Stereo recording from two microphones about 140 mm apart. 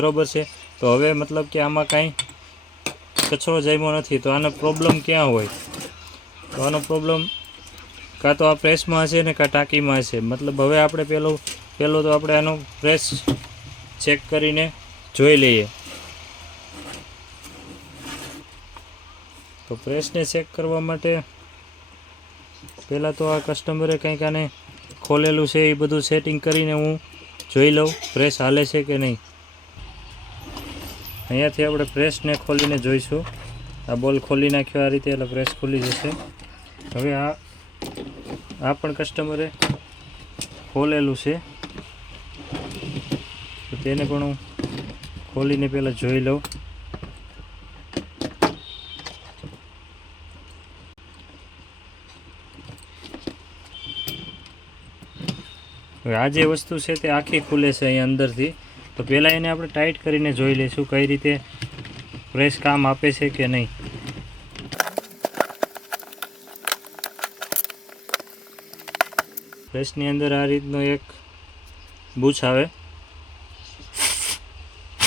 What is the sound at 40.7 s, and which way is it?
Speech, 10° left (ahead or behind).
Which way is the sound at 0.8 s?
35° left (ahead or behind).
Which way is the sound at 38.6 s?
15° left (ahead or behind).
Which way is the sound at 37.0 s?
15° left (ahead or behind).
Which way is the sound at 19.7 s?
35° left (ahead or behind).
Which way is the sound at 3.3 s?
25° left (ahead or behind).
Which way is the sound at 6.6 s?
30° left (ahead or behind).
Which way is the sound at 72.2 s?
5° left (ahead or behind).